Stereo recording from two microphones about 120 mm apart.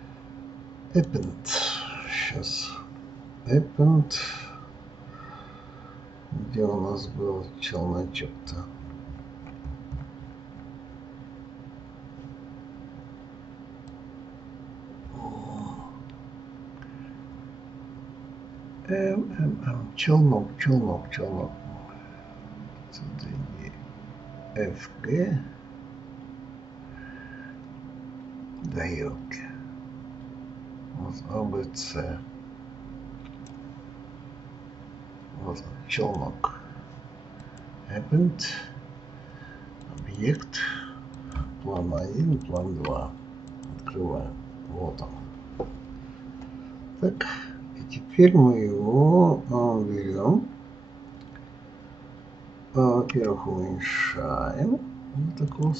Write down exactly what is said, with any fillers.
append. Сейчас. Append. Где у нас был челночок-то? Эм, эм, эм. Челнок, челнок, челнок. си ди эф джи. Да елки. Вот А Б С. Вот он, челнок. Append. Объект. План один, план два. Открываем. Вот он. Так. И теперь мы его а, берем. Во-первых, уменьшаем. Вот такого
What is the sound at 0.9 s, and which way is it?
Speech, 5° right (ahead or behind).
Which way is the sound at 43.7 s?
5° left (ahead or behind).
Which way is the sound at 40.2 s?
5° right (ahead or behind).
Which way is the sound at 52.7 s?
Centre (ahead or behind).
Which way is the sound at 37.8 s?
Centre (ahead or behind).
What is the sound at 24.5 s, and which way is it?
A man's voice, 5° right (ahead or behind).